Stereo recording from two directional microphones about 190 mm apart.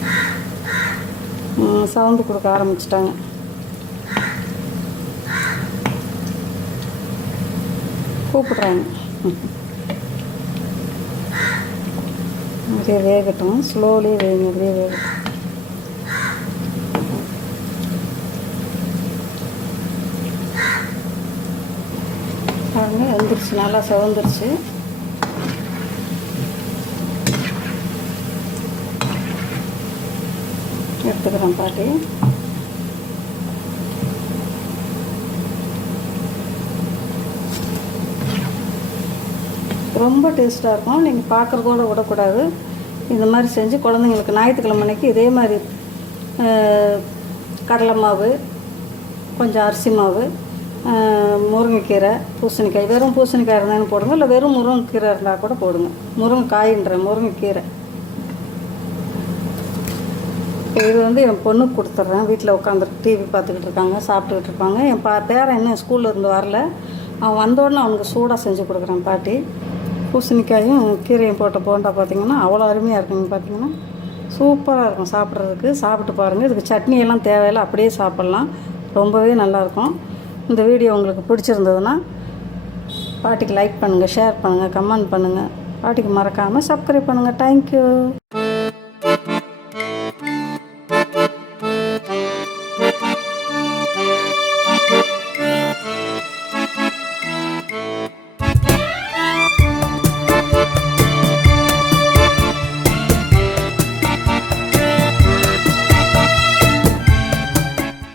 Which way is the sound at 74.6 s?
40° left (ahead or behind).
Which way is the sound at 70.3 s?
40° left (ahead or behind).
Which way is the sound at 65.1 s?
40° left (ahead or behind).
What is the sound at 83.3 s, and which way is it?
A woman's voice, 40° left (ahead or behind).